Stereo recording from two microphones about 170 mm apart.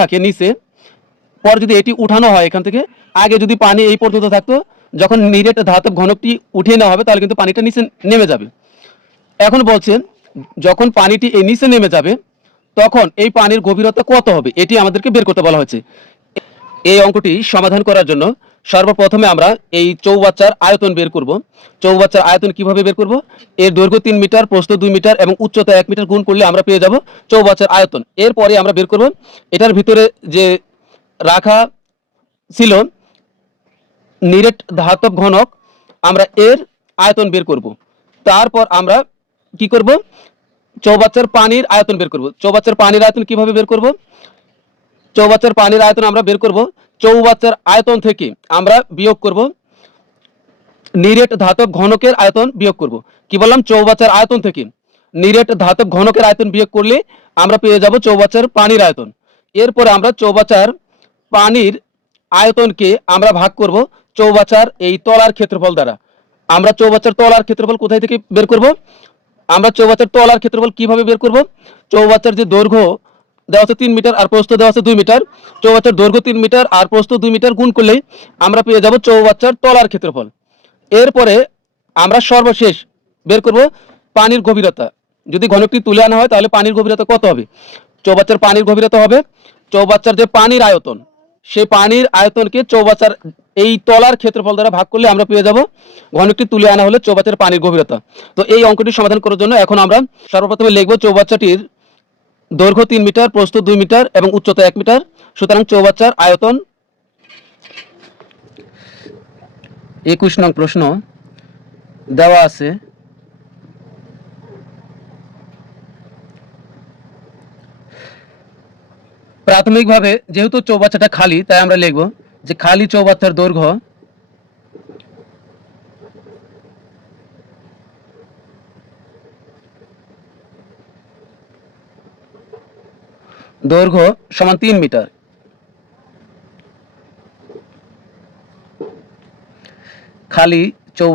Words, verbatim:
থাকে নিচে, পরে যদি এটি উঠানো হয় এখান থেকে, আগে যদি পানি এই পর্যন্ত থাকতো, যখন নিরেট ধাতব ঘনকটি উঠিয়ে নেওয়া হবে তাহলে কিন্তু পানিটা নিচে নেমে যাবে। এখন বলছেন যখন পানিটি এই নিচে নেমে যাবে তখন এই পানির গভীরতা কত হবে, এটি আমাদেরকে বের করতে বলা হয়েছে। এই অঙ্কটি সমাধান করার জন্য সর্বপ্রথমে আমরা এই চৌবাচ্চার আয়তন বের করব। চৌবাচ্চার আয়তন কিভাবে বের করব? এর দৈর্ঘ্য তিন মিটার, প্রস্থ দুই মিটার এবং উচ্চতা এক মিটার গুণ করলে আমরা পেয়ে যাব চৌবাচ্চার আয়তন। এরপরে আমরা বের করব এটার ভিতরে যে রাখা ছিল নিরেট ধাতব ঘনক, আমরা এর আয়তন বের করব। তারপর আমরা কি করব? চৌবাচ্চার পানির আয়তন বের করব। চৌবাচ্চার পানির আয়তন কিভাবে বের করব? চৌবাচ্চার পানির আয়তন আমরা বের করব চৌবাচ্চার আয়তন থেকে আমরা বিয়োগ করব নিরেট ধাতব ঘনকের আয়তন বিয়োগ করব। কি বললাম? চৌবাচ্চার আয়তন থেকে নিরেট ধাতব ঘনকের আয়তন বিয়োগ করলে আমরা পেয়ে যাব চৌবাচ্চার পানির আয়তন। এরপরে আমরা চৌবাচ্চার পানির আয়তনকে আমরা ভাগ করব চৌবাচ্চার এই তলার ক্ষেত্রফল দ্বারা। আমরা চৌবাচ্চার তলার ক্ষেত্রফল কোথায় থেকে বের করব? আমরা চৌবাচ্চার তলার ক্ষেত্রফল কিভাবে বের করব? চৌবাচ্চার যে দৈর্ঘ্য দেওয়া আছে তিন মিটার আর প্রস্থ দেওয়া আছে দুই মিটার, চৌবাচ্চার দৈর্ঘ্য তিন মিটার আর প্রস্থ দুই মিটার গুণ করলে আমরা পেয়ে যাব চৌবাচ্চার তলার ক্ষেত্রফল। এরপরে আমরা সর্বশেষ বের করব পানির গভীরতা। যদি ঘনকটি তুলে আনা হয় তাহলে পানির গভীরতা কত হবে? চৌবাচ্চার পানির গভীরতা হবে চৌবাচ্চার যে পানির আয়তন, সেই পানির আয়তনকে চৌবাচ্চার এই তলার ক্ষেত্রফল দ্বারা ভাগ করলে আমরা পেয়ে যাব ঘনকটি তুলে আনা হলে চৌবাচ্চার পানির গভীরতা। তো এই অঙ্কটি সমাধান করার জন্য এখন আমরা সর্বপ্রথমে লিখব চৌবাচ্চাটির দৈর্ঘ্য তিন মিটার, প্রস্থ দুই মিটার এবং উচ্চতা এক মিটার। সুতরাং চৌবাচ্চার আয়তন, একুশ নং প্রশ্ন দেওয়া আছে প্রাথমিকভাবে যেহেতু চৌবাচ্চাটা খালি তাই আমরা লিখব যে খালি চৌবাচ্চার দৈর্ঘ্য দৈর্ঘ্য সমান তিন মিটার। খালি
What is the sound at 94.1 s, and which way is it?
Speech, 40° left (ahead or behind).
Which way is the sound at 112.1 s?
70° left (ahead or behind).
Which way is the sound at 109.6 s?
80° left.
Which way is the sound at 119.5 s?
60° left (ahead or behind).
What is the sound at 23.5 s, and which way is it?
Speech, 40° left (ahead or behind).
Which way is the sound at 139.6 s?
70° left (ahead or behind).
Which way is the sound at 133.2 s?
75° left (ahead or behind).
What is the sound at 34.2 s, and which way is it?
Speech, 45° left (ahead or behind).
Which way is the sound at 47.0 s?
40° left (ahead or behind).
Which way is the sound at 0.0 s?
50° left (ahead or behind).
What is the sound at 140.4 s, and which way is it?
A man's voice, 65° left (ahead or behind).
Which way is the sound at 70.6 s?
35° left (ahead or behind).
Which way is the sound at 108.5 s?
75° left (ahead or behind).